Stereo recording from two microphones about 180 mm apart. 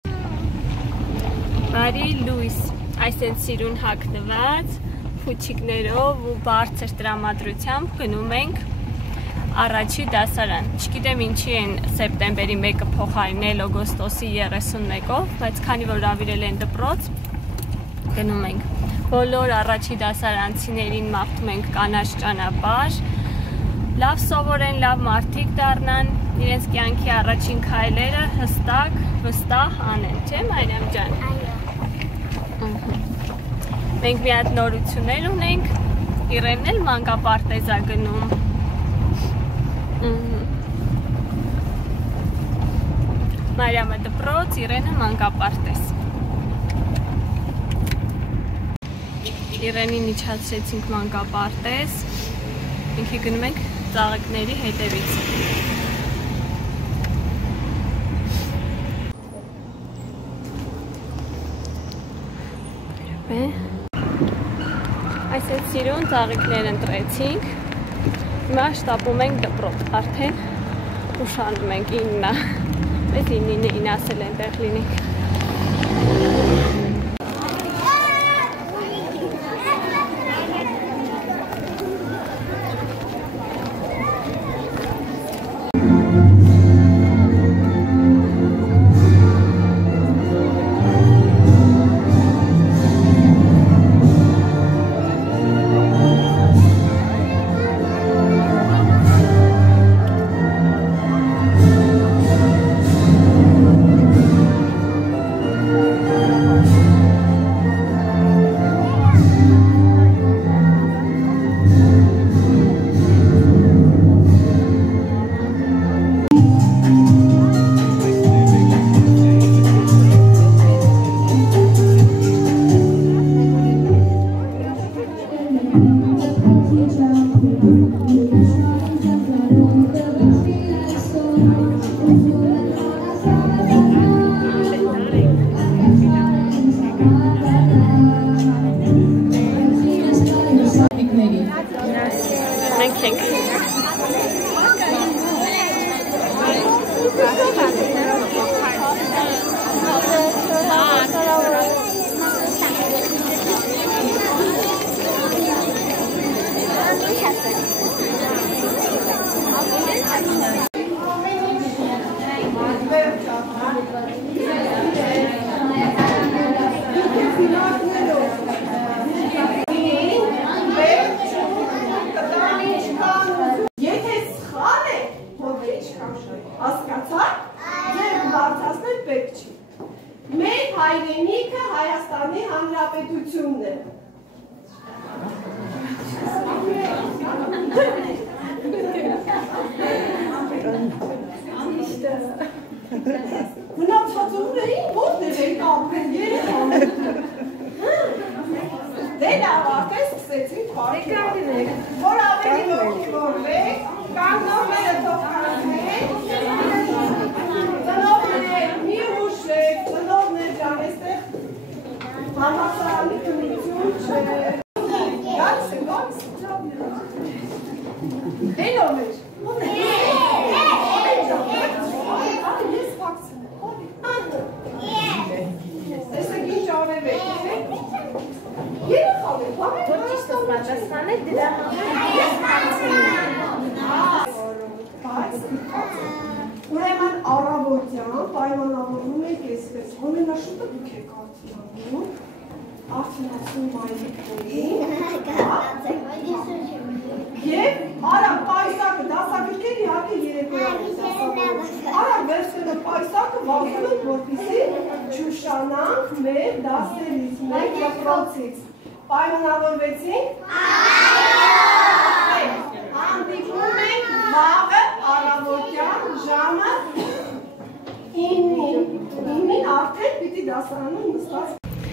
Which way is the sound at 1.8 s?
10° left (ahead or behind).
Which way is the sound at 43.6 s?
Centre (ahead or behind).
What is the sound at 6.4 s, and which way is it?
Speech, 5° left (ahead or behind).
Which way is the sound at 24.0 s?
5° left (ahead or behind).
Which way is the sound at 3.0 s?
30° left (ahead or behind).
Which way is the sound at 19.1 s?
Centre (ahead or behind).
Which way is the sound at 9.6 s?
Centre (ahead or behind).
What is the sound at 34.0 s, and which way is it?
Speech, 5° left (ahead or behind).